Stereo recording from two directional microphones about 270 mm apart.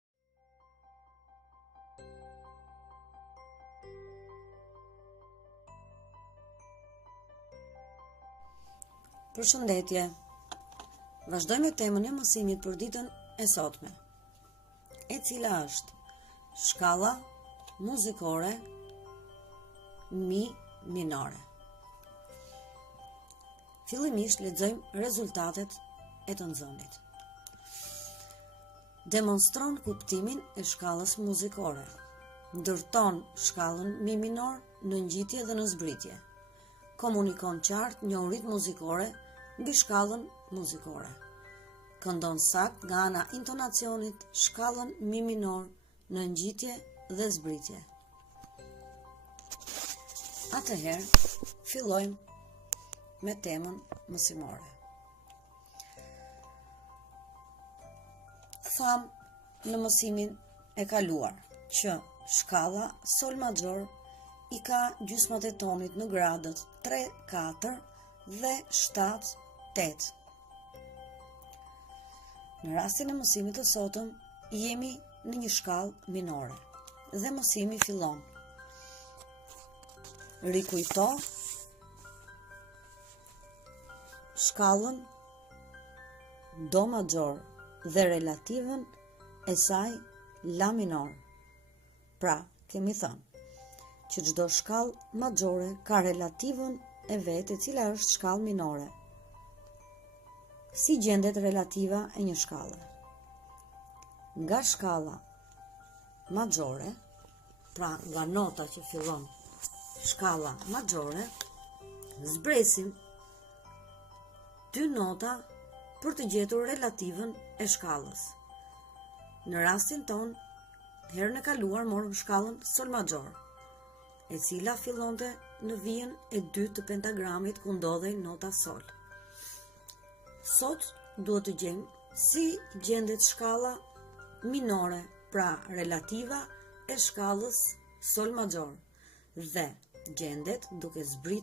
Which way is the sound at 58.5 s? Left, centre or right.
Left.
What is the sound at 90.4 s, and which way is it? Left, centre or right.
Speech, centre.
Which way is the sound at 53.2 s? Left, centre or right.
Left.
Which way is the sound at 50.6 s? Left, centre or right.
Left.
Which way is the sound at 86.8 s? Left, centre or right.
Right.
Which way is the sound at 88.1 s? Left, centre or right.
Right.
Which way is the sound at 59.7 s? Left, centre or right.
Left.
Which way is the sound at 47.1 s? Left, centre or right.
Centre.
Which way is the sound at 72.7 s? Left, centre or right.
Left.